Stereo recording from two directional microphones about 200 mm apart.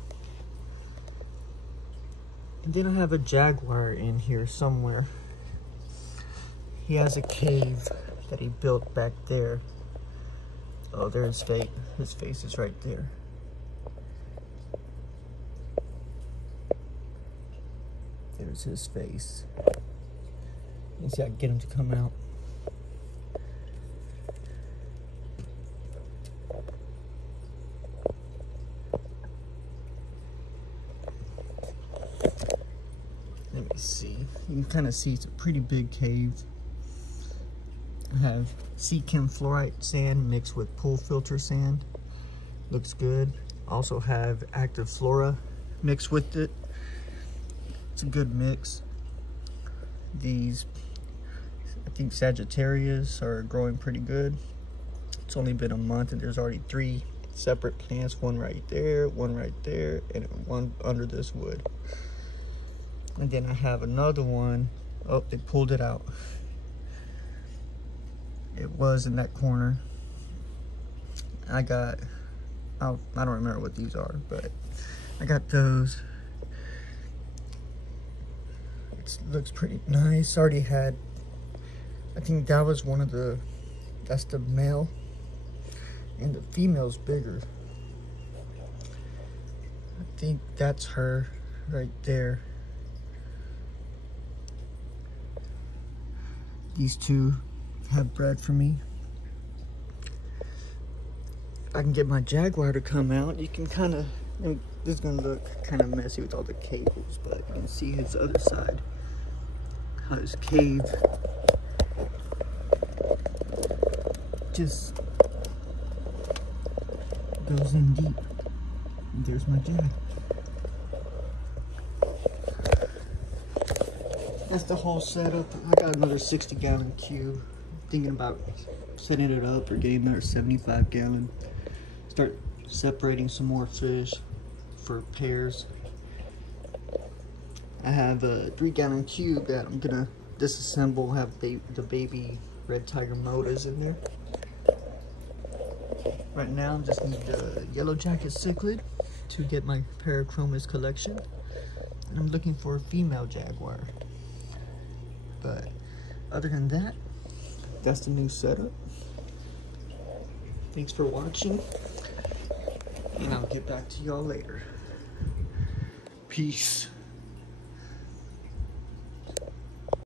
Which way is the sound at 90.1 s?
Centre (ahead or behind).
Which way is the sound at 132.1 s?
35° left (ahead or behind).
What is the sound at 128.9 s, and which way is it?
Speech, 30° left (ahead or behind).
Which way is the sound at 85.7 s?
10° left (ahead or behind).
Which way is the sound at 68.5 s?
15° left (ahead or behind).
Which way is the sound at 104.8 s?
10° left (ahead or behind).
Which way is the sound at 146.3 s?
25° left (ahead or behind).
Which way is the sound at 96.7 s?
10° left (ahead or behind).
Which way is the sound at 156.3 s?
20° left (ahead or behind).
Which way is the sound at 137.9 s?
40° left (ahead or behind).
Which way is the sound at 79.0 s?
5° left (ahead or behind).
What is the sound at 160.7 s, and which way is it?
Speech, 35° left (ahead or behind).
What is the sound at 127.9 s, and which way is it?
Speech, 20° left (ahead or behind).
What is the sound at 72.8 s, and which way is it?
Speech, 15° left (ahead or behind).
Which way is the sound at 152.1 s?
25° left (ahead or behind).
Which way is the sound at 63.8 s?
30° left (ahead or behind).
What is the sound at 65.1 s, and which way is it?
Speech, 30° left (ahead or behind).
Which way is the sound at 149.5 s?
25° left (ahead or behind).